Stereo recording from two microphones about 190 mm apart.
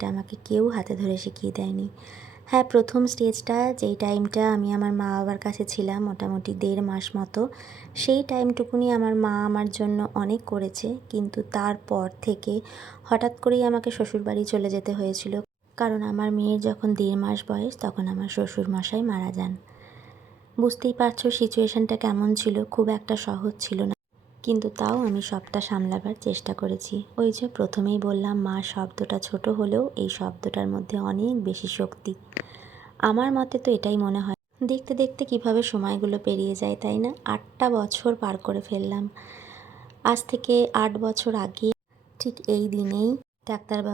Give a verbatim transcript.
এটা আমাকে কেউ হাতে ধরে শিখিয়ে দেয়নি। হ্যাঁ, প্রথম স্টেজটা যেই টাইমটা আমি আমার মা বাবার কাছে ছিলাম মোটামুটি দেড় মাস মতো, সেই টাইমটুকুনি আমার মা আমার জন্য অনেক করেছে। কিন্তু তারপর থেকে হঠাৎ করেই আমাকে শ্বশুরবাড়ি চলে যেতে হয়েছিল, কারণ আমার মেয়ের যখন দেড় মাস বয়স তখন আমার শ্বশুরমশাই মারা যান। বুঝতেই পারছো সিচুয়েশানটা কেমন ছিল, খুব একটা সহজ ছিল না, কিন্তু তাও আমি সবটা সামলাবার চেষ্টা করেছি। ওই যে প্রথমেই বললাম, মা শব্দটা ছোট হলেও এই শব্দটার মধ্যে অনেক বেশি শক্তি। আমার মতে তো এটাই মনে হয়। দেখতে দেখতে কিভাবে সময়গুলো পেরিয়ে যায়, তাই না? আটটা বছর পার করে ফেললাম। আজ থেকে আট বছর আগে ঠিক এই দিনেই ডাক্তারবাবু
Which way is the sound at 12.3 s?
45° right (ahead or behind).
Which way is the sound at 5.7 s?
15° right (ahead or behind).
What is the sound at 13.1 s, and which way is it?
A woman's voice, centre (ahead or behind).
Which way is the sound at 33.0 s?
10° right (ahead or behind).